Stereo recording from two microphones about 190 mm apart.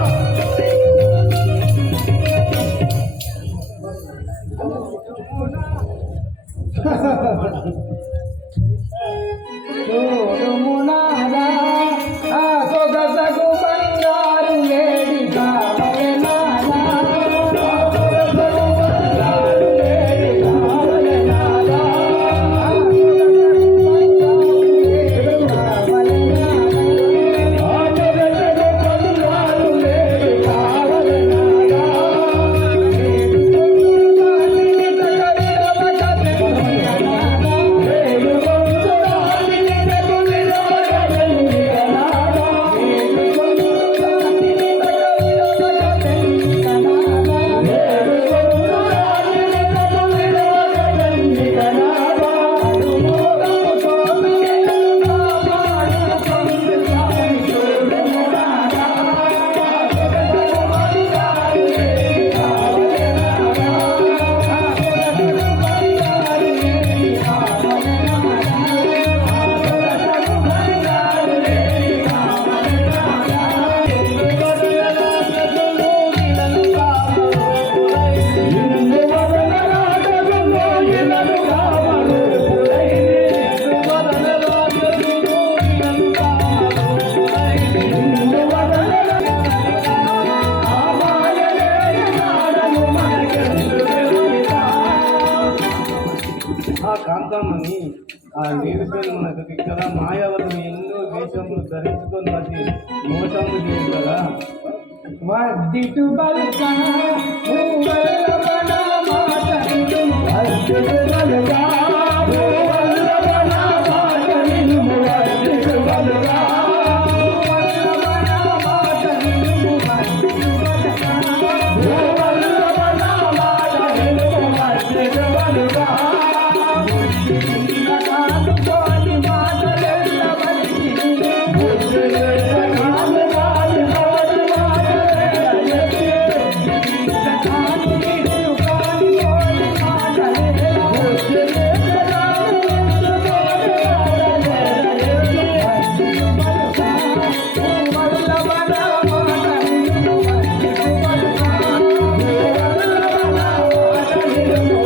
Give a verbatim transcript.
కాంతమ్మని ఆ నిరుపేదమునకు ఇక్కడ మాయావతం ఎన్నో వేషములు ధరించుకున్నది మోసము చేయగలరా వడ్డిటు బల్కా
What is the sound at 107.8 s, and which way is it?
Music, 65° right (ahead or behind).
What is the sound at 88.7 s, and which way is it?
Music, 60° right (ahead or behind).